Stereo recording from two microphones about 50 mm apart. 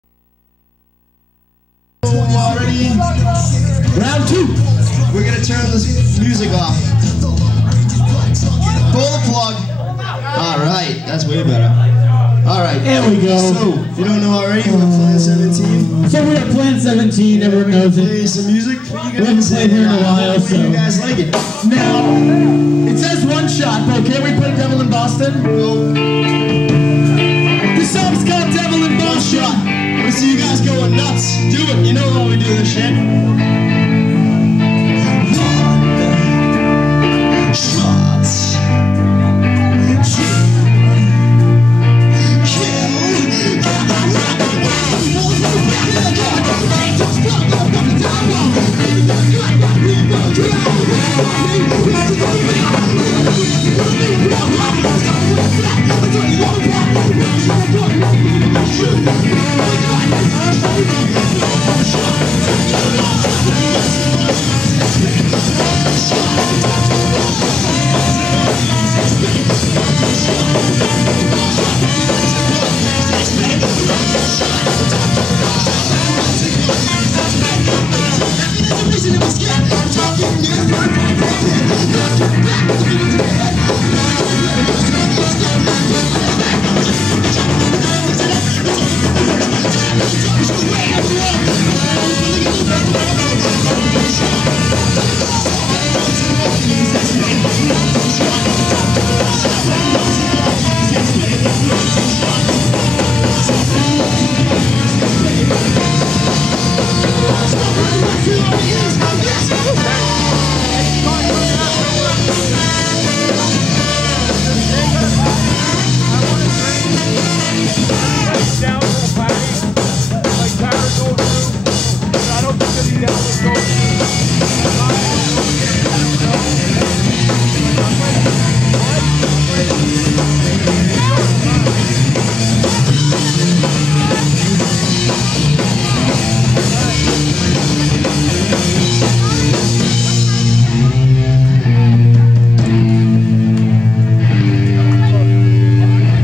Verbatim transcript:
Already round two. We're gonna turn this music off. Pull the plug. All right, that's way better. All right, there we go. So, if you don't know already, we're Plan seventeen. So we're at Plan seventeen. Everyone knows it. Play some music for you guys. We haven't played here in a while, so you guys like it. Now, it says one shot, but can we play Devil in Boston? No. This song's called Devil in Boston. Shot. I want to see you guys going nuts. Do it. You know how we do this shit. One shot.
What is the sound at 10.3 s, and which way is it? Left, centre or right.
A man's voice, centre.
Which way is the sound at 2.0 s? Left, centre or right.
Centre.